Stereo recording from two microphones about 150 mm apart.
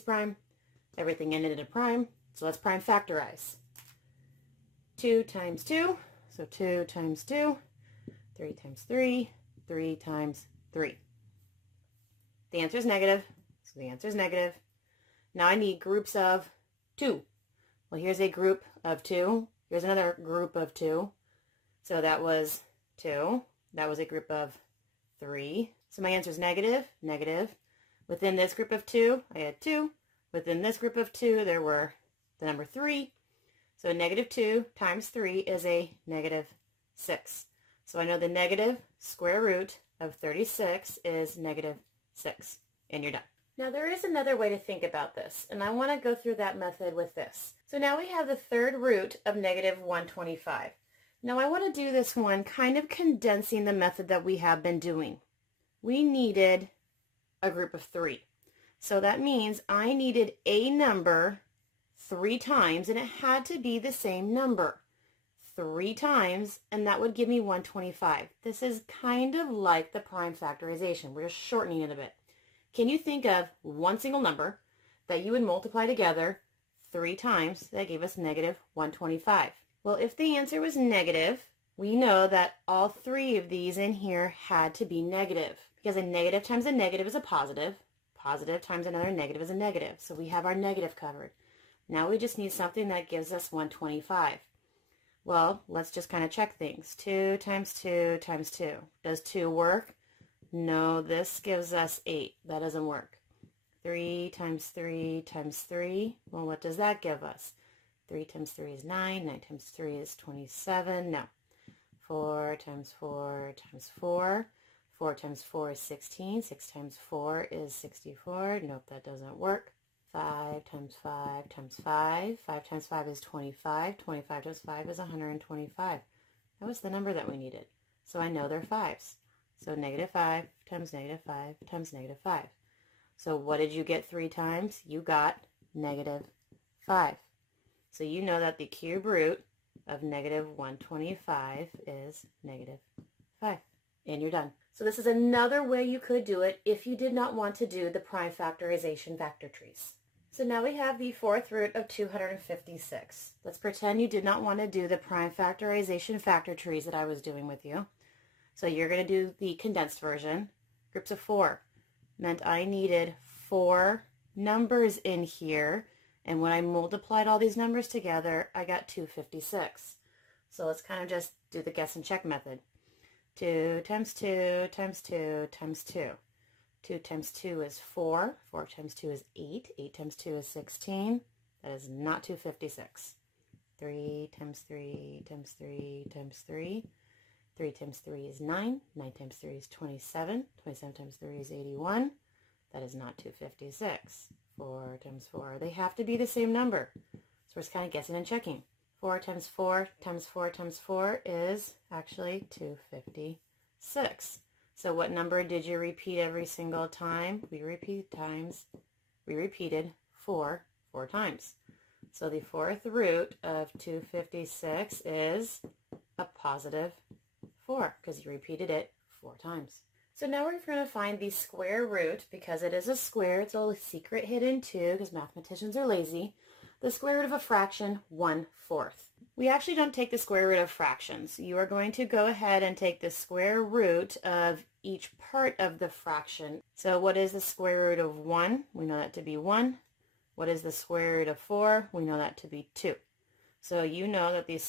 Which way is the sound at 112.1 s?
35° left (ahead or behind).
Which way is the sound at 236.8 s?
40° left (ahead or behind).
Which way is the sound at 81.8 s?
40° left (ahead or behind).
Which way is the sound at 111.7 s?
40° left (ahead or behind).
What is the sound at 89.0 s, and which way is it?
Speech, 40° left (ahead or behind).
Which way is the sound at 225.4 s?
25° left (ahead or behind).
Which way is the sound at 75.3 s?
15° left (ahead or behind).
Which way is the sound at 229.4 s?
50° left (ahead or behind).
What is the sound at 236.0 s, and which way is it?
Speech, 30° left (ahead or behind).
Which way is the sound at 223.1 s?
75° left (ahead or behind).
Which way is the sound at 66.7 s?
45° left (ahead or behind).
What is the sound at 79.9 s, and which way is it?
Speech, 65° left (ahead or behind).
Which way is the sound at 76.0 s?
35° left (ahead or behind).